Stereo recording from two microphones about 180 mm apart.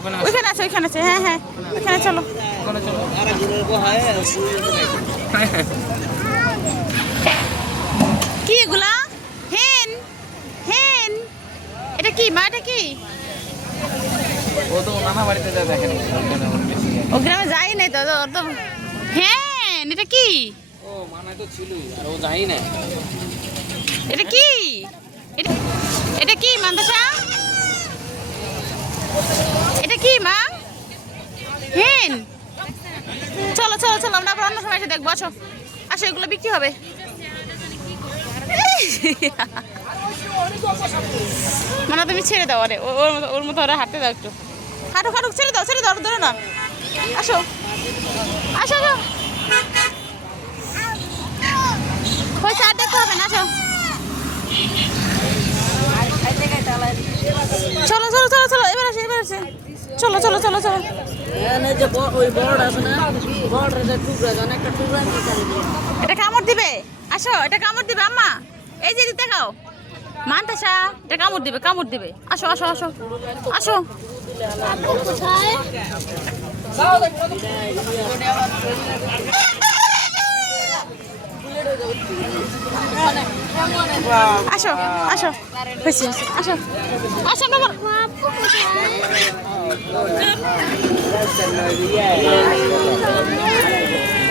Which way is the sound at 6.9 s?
30° left (ahead or behind).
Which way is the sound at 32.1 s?
60° left (ahead or behind).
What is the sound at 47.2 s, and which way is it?
Speech, 25° left (ahead or behind).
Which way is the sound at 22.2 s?
30° right (ahead or behind).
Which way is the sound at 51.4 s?
60° left (ahead or behind).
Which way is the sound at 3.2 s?
80° left.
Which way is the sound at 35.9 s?
15° left (ahead or behind).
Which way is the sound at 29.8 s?
10° left (ahead or behind).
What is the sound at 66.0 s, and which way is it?
Speech, 15° left (ahead or behind).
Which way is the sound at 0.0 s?
Centre (ahead or behind).